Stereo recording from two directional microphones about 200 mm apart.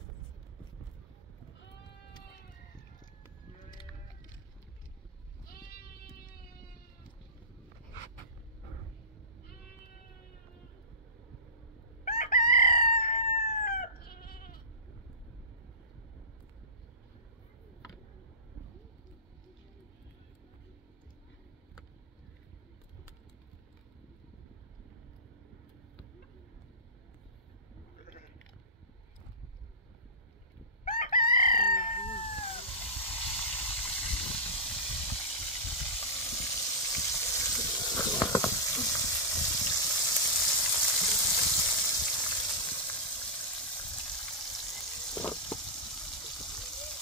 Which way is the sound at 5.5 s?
50° left (ahead or behind).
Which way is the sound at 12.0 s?
45° left (ahead or behind).